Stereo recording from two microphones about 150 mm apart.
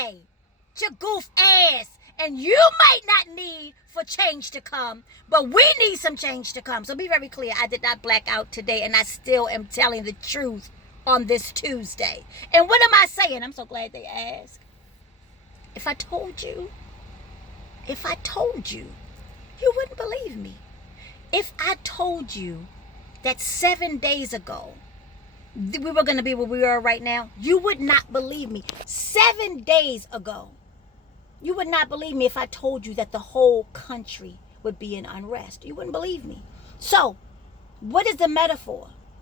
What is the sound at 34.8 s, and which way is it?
Speech, 10° left (ahead or behind).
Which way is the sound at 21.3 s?
25° left (ahead or behind).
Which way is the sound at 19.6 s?
20° left (ahead or behind).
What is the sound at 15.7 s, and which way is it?
A woman's voice, 20° left (ahead or behind).